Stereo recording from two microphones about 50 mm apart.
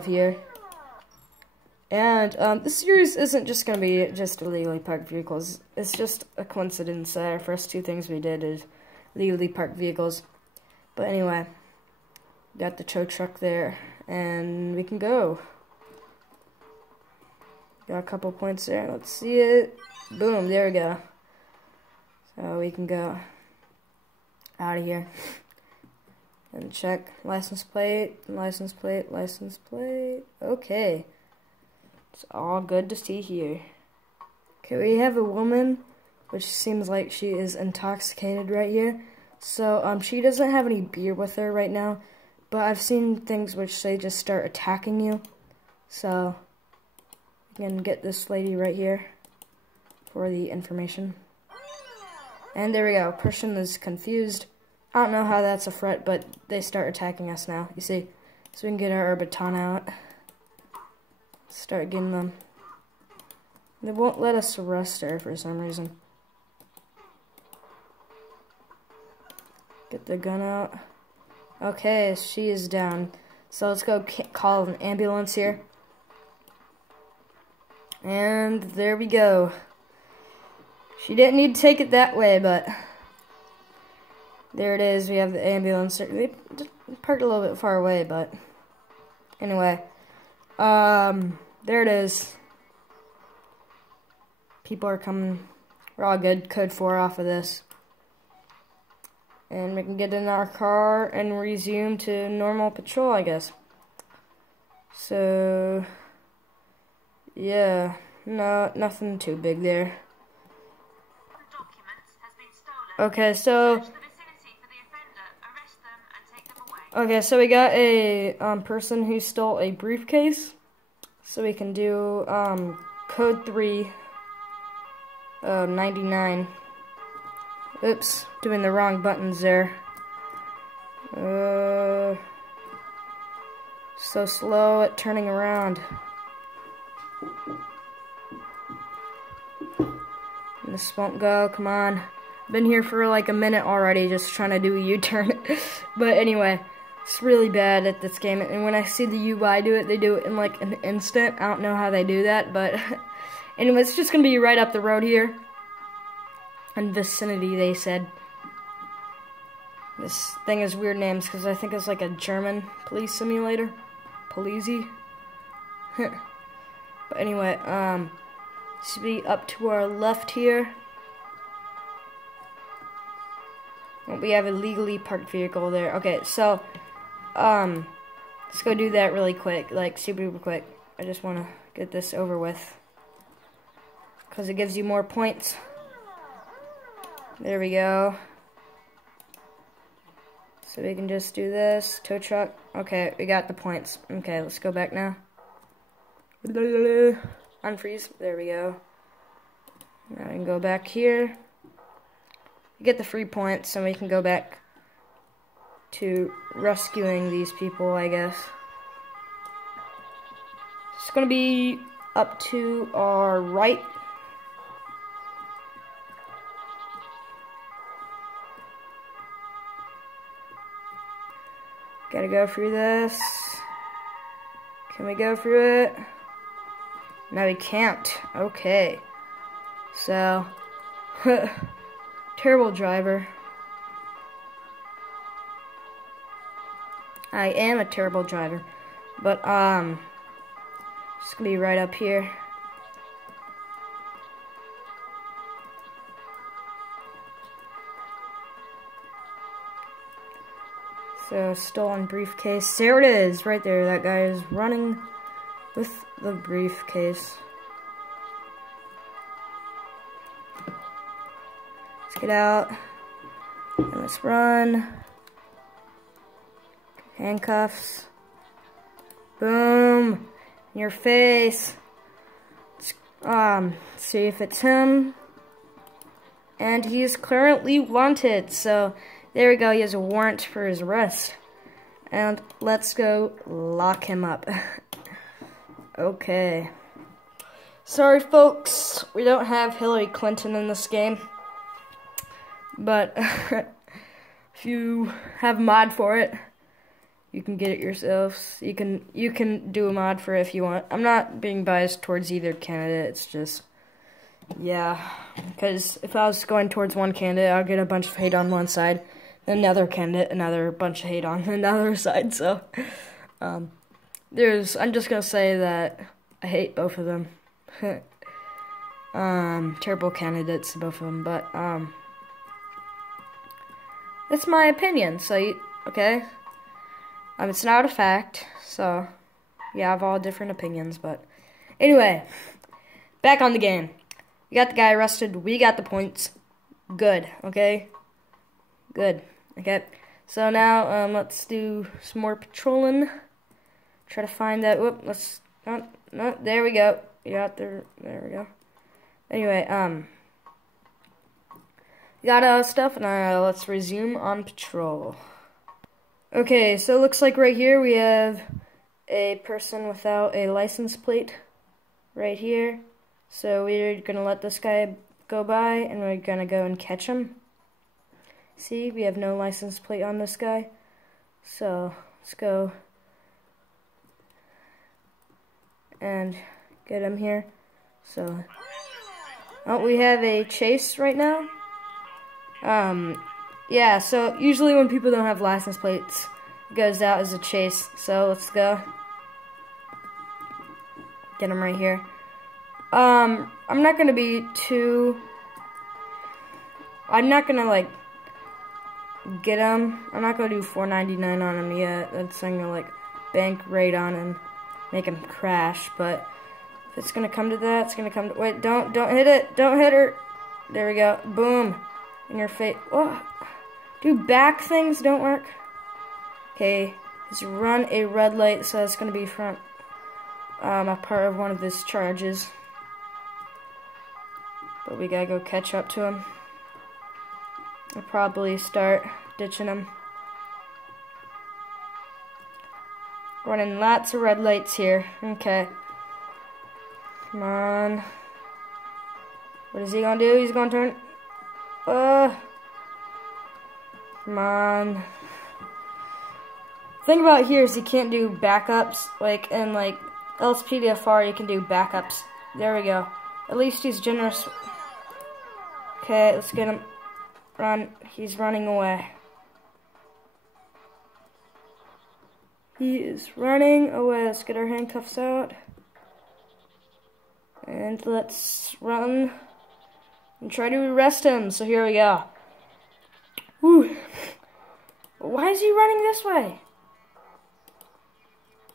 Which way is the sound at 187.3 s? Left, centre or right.
Centre.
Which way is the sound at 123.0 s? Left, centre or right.
Right.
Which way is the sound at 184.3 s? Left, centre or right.
Right.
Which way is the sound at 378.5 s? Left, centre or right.
Centre.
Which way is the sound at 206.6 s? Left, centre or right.
Right.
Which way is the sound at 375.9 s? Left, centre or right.
Right.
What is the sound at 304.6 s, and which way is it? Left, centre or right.
Speech, right.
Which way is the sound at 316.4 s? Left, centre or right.
Right.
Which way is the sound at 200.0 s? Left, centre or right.
Centre.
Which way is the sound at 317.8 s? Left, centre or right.
Centre.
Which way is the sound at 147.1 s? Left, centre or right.
Right.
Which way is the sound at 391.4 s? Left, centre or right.
Right.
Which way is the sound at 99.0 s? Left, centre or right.
Right.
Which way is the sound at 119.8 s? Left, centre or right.
Right.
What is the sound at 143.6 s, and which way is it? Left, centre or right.
Speech, right.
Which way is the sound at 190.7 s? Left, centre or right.
Right.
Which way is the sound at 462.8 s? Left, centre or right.
Right.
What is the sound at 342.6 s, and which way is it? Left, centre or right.
Speech, right.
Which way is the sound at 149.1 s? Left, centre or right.
Right.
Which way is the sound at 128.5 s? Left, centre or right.
Right.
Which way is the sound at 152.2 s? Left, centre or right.
Centre.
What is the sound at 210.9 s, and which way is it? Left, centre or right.
Music, left.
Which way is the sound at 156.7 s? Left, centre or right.
Right.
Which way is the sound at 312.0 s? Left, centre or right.
Centre.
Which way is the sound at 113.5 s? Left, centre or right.
Centre.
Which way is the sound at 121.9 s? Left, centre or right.
Right.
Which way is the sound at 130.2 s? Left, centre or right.
Centre.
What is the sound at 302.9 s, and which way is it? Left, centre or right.
Speech, right.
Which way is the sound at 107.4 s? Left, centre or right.
Right.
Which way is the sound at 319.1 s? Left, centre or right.
Centre.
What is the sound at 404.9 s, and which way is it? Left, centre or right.
Speech, right.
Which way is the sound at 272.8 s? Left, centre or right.
Right.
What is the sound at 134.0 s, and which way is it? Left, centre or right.
Speech, right.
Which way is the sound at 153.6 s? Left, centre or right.
Right.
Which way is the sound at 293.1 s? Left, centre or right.
Centre.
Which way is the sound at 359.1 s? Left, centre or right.
Right.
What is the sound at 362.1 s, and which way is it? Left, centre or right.
Speech, right.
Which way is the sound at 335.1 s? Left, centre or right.
Centre.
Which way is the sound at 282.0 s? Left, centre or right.
Right.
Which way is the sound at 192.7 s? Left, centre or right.
Right.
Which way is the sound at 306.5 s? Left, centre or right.
Left.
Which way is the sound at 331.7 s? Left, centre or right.
Right.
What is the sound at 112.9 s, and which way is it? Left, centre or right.
Speech, right.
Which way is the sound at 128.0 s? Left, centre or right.
Right.